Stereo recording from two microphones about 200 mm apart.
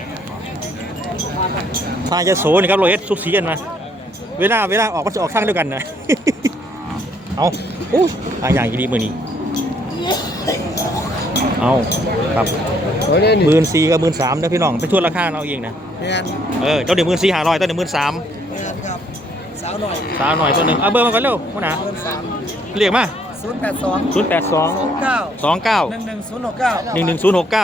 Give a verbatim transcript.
ทางจะโซนครับโรเฮดซุกซีกันมาเวลาเวลาออกก็จะออกข้างเดียวกันนะเอาโอ้ทางอย่างดีมือนี้เอาครับหมื่นสี่กับหมื่นสามนะพี่น้องไปทวนราคาเราเองนะเออเจ้าเดี๋ยวหมื่นสี่หาร้อยต้นเดี๋ยวหมื่นสามสาวหน่อยสาวหน่อยตัวหนึ่งเอาเบอร์มาก่อนเร็วมั้งนะเรียกมาศูนย์แปดสองศูนย์แปดสองสองเก้าสองเก้าหนึ่งหนึ่งศูนย์หกเก้าหนึ่งหนึ่งศูนย์หกเก้า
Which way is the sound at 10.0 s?
20° left (ahead or behind).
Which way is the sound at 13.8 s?
15° right (ahead or behind).